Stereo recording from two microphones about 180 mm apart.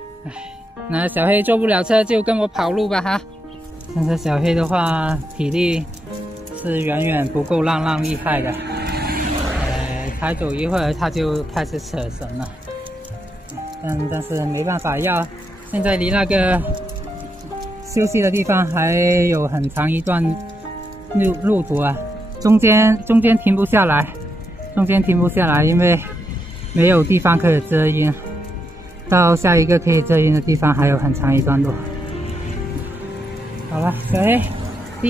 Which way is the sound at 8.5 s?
65° right (ahead or behind).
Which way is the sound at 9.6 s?
5° right (ahead or behind).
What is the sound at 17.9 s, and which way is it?
Speech, 15° right (ahead or behind).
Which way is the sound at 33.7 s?
10° right (ahead or behind).